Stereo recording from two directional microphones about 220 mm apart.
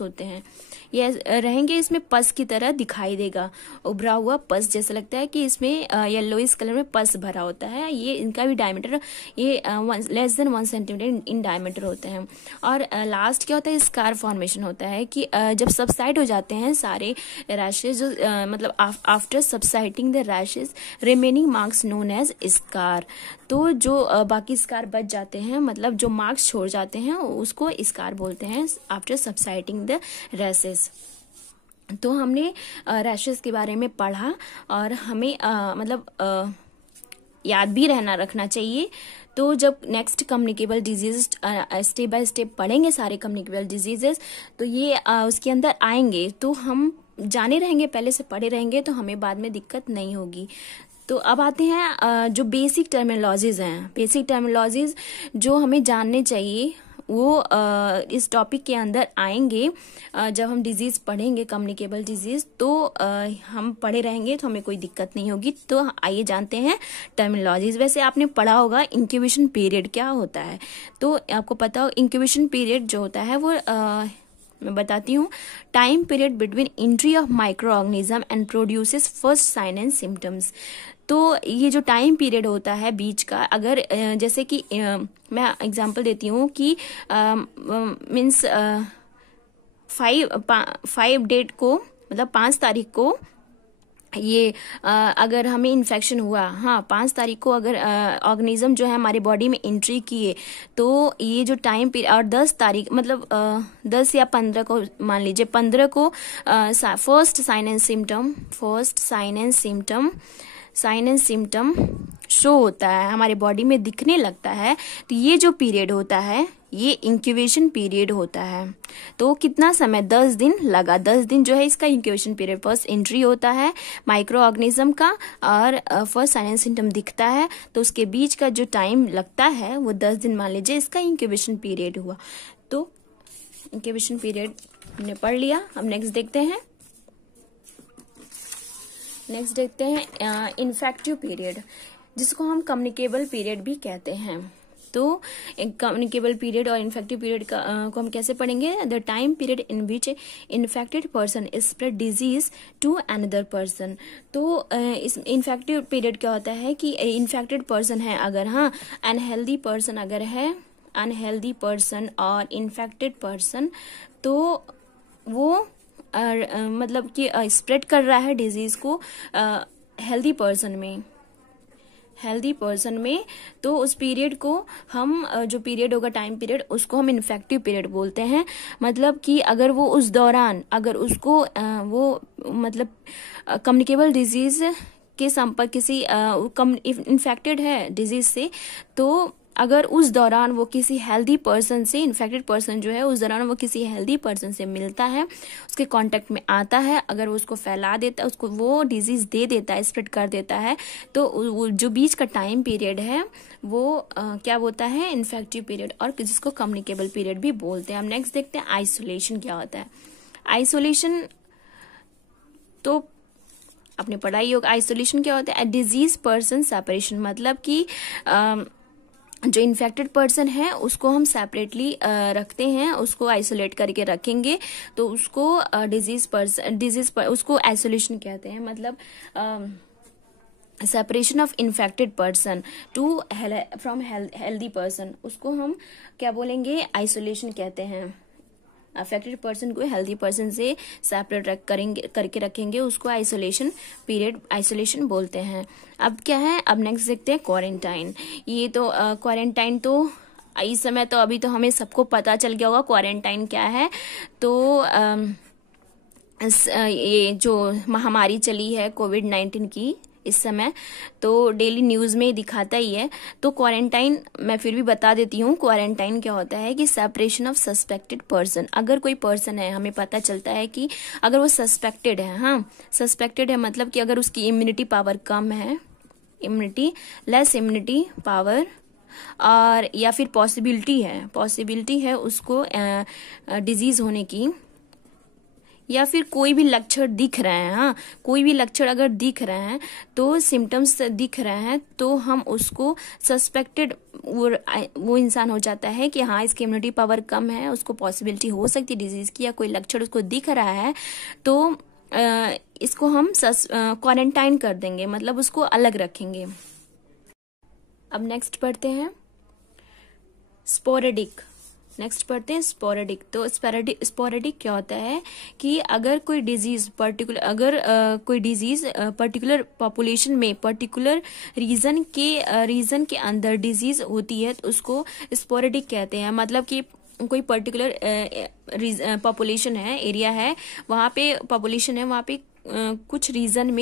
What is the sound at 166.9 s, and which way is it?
Speech, 30° left (ahead or behind).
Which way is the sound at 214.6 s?
35° left (ahead or behind).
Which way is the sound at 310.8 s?
30° left (ahead or behind).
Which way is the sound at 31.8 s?
35° left (ahead or behind).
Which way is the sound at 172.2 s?
30° left (ahead or behind).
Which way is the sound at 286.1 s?
40° left (ahead or behind).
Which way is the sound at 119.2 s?
40° left (ahead or behind).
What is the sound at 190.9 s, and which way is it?
Speech, 30° left (ahead or behind).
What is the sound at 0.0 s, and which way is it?
A woman's voice, 35° left (ahead or behind).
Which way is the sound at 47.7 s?
30° left (ahead or behind).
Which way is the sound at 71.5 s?
40° left (ahead or behind).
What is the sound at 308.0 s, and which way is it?
Speech, 20° left (ahead or behind).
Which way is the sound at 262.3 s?
35° left (ahead or behind).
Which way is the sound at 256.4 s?
35° left (ahead or behind).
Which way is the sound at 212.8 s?
40° left (ahead or behind).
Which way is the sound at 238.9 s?
30° left (ahead or behind).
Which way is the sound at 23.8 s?
30° left (ahead or behind).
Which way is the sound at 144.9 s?
35° left (ahead or behind).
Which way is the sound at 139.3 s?
20° left (ahead or behind).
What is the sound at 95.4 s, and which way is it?
A woman's voice, 35° left (ahead or behind).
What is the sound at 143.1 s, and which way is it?
A woman's voice, 10° left (ahead or behind).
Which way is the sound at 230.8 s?
30° left (ahead or behind).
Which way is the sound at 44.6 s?
15° left (ahead or behind).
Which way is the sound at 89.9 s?
35° left (ahead or behind).